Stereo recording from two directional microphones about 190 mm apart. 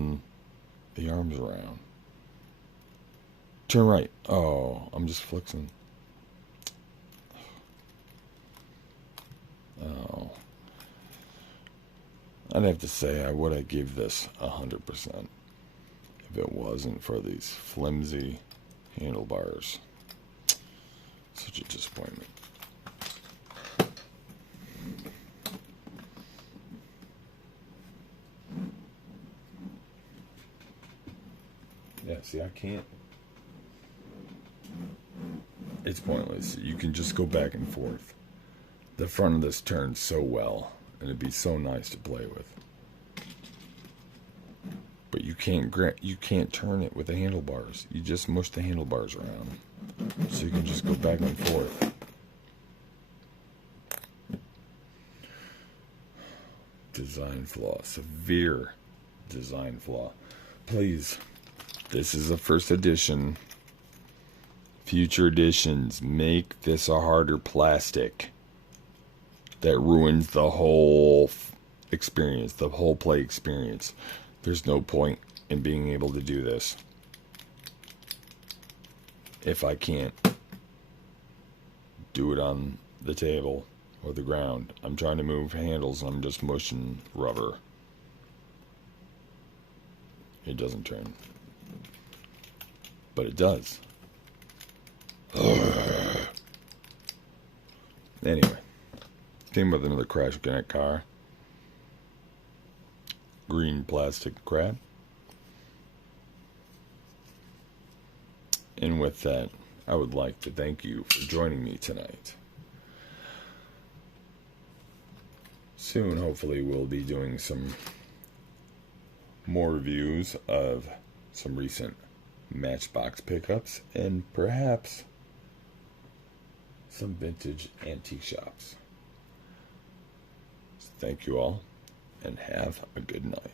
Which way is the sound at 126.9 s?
55° right (ahead or behind).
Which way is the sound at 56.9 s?
55° right (ahead or behind).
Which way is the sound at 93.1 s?
35° right (ahead or behind).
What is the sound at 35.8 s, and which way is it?
Speech, 55° right (ahead or behind).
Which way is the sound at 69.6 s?
40° right (ahead or behind).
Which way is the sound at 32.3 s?
55° right (ahead or behind).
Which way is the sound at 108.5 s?
40° right (ahead or behind).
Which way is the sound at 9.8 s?
40° right (ahead or behind).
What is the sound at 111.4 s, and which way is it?
Speech, 55° right (ahead or behind).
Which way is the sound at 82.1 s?
40° right (ahead or behind).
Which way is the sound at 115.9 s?
55° right (ahead or behind).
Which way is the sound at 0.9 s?
40° right (ahead or behind).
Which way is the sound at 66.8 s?
40° right (ahead or behind).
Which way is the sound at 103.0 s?
35° right (ahead or behind).